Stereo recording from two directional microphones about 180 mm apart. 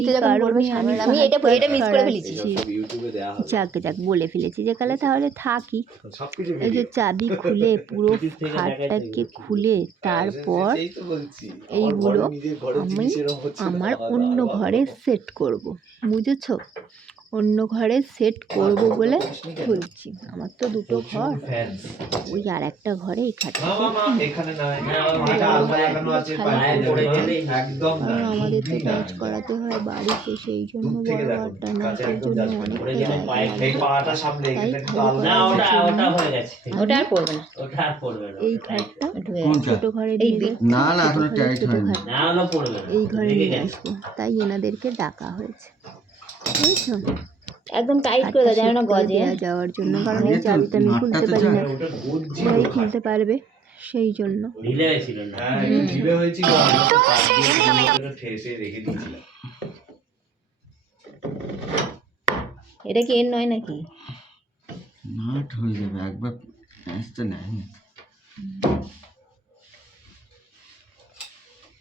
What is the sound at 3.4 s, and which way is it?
Speech, 15° right (ahead or behind).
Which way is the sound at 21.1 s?
5° right (ahead or behind).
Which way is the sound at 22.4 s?
15° right (ahead or behind).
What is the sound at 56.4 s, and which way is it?
Speech, 60° right (ahead or behind).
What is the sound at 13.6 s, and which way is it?
Speech, 5° right (ahead or behind).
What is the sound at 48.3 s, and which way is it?
A woman's voice, 35° left (ahead or behind).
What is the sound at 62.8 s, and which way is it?
Speech, centre (ahead or behind).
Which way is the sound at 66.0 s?
20° left (ahead or behind).